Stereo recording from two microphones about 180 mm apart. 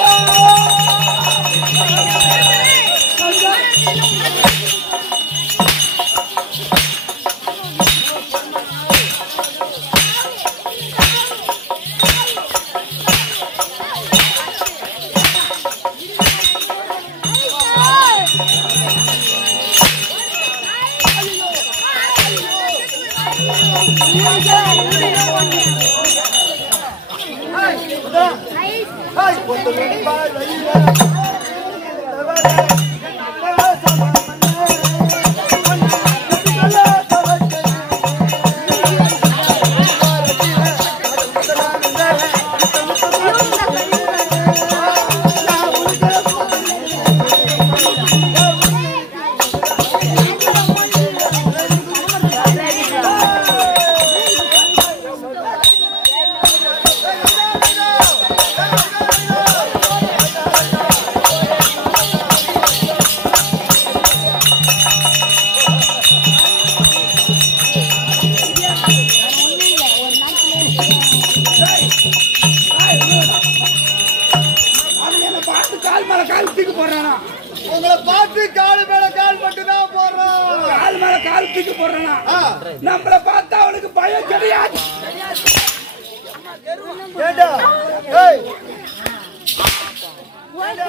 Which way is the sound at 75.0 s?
50° right (ahead or behind).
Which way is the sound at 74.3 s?
5° left (ahead or behind).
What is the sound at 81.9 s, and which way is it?
A man's voice, 60° right (ahead or behind).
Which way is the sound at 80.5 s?
60° right (ahead or behind).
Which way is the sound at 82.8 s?
65° right (ahead or behind).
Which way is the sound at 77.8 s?
45° right (ahead or behind).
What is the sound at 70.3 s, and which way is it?
Music, 5° right (ahead or behind).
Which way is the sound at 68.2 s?
5° left (ahead or behind).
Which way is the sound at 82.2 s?
40° right (ahead or behind).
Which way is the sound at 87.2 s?
5° right (ahead or behind).